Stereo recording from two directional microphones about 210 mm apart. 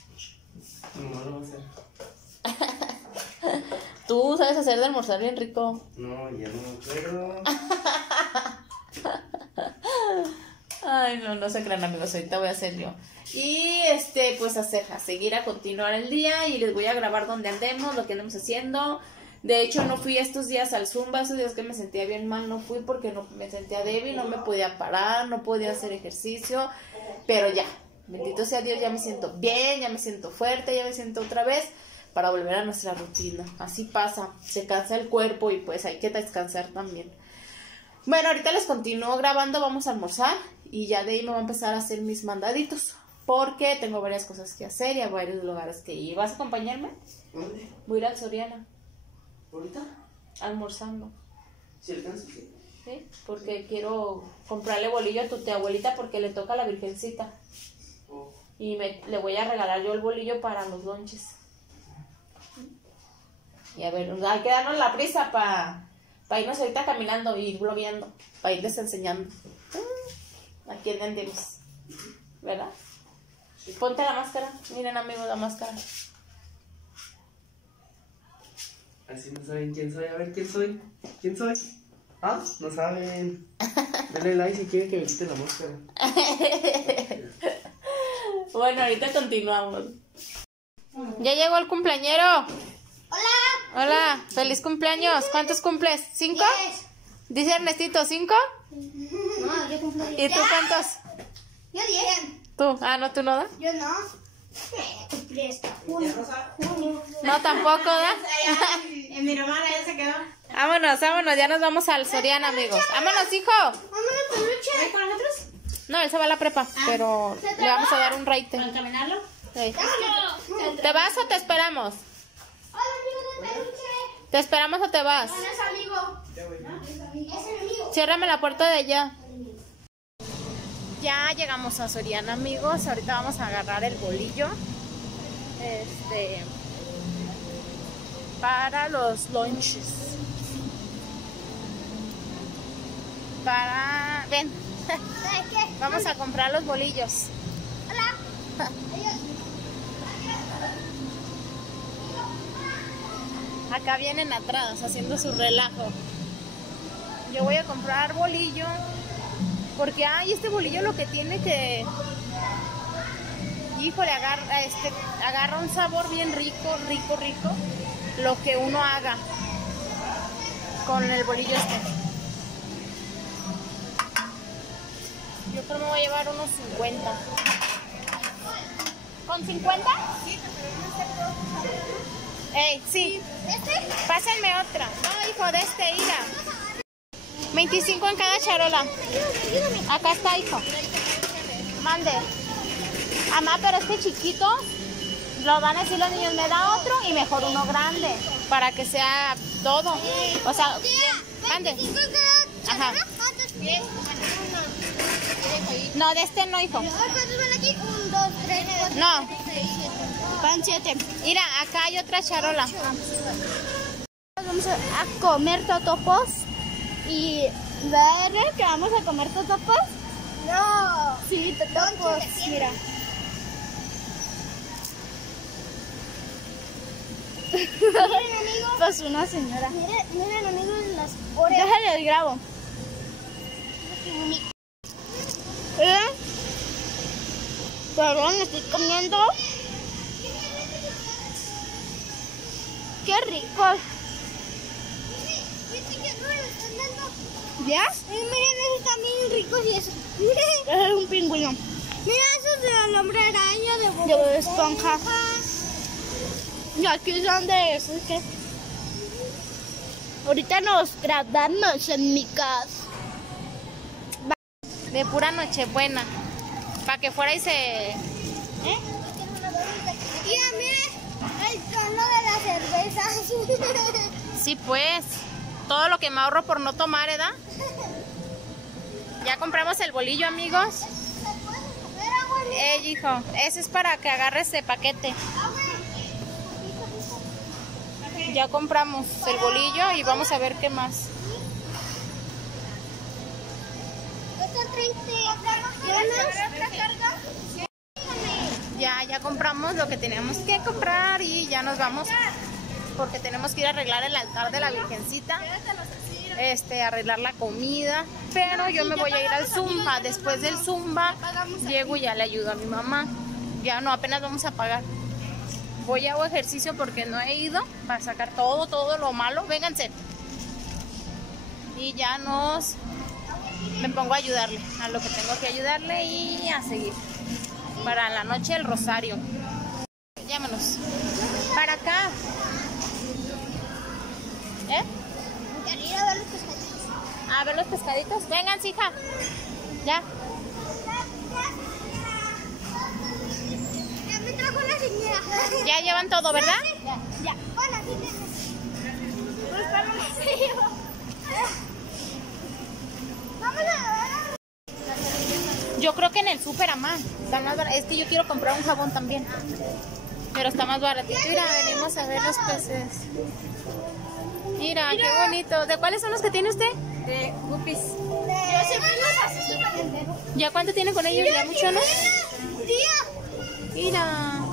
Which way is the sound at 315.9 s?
15° right (ahead or behind).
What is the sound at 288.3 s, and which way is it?
A woman's voice, 10° right (ahead or behind).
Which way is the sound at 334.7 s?
20° left (ahead or behind).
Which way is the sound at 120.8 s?
5° right (ahead or behind).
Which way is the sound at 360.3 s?
5° left (ahead or behind).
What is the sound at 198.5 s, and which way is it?
Speech, centre (ahead or behind).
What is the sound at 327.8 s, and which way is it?
Speech, 5° right (ahead or behind).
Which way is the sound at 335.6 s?
10° left (ahead or behind).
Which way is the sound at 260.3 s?
5° right (ahead or behind).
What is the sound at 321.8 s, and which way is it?
Speech, 5° right (ahead or behind).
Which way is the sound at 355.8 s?
5° left (ahead or behind).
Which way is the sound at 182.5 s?
5° right (ahead or behind).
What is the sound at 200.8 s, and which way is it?
Children playing, 20° right (ahead or behind).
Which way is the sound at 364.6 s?
5° left (ahead or behind).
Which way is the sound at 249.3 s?
50° left (ahead or behind).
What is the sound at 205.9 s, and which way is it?
Speech, 10° left (ahead or behind).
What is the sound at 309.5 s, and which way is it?
A woman's voice, 20° left (ahead or behind).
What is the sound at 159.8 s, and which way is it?
Speech, 15° right (ahead or behind).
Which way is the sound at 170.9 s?
15° right (ahead or behind).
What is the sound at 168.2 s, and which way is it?
A woman's voice, 15° right (ahead or behind).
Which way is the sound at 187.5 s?
5° right (ahead or behind).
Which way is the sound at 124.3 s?
5° right (ahead or behind).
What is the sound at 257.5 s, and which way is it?
Music, centre (ahead or behind).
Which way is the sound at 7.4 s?
20° left (ahead or behind).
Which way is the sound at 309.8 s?
5° right (ahead or behind).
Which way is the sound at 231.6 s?
5° right (ahead or behind).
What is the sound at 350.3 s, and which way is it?
Speech, 50° left (ahead or behind).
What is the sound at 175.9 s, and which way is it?
A woman's voice, 15° right (ahead or behind).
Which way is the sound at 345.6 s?
Centre (ahead or behind).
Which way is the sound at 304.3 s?
10° right (ahead or behind).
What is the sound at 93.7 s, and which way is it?
A woman's voice, centre (ahead or behind).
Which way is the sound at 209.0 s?
5° right (ahead or behind).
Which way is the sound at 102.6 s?
5° right (ahead or behind).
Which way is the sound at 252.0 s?
55° left (ahead or behind).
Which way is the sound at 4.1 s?
20° left (ahead or behind).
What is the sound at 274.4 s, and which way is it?
Speech, centre (ahead or behind).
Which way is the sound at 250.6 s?
10° left (ahead or behind).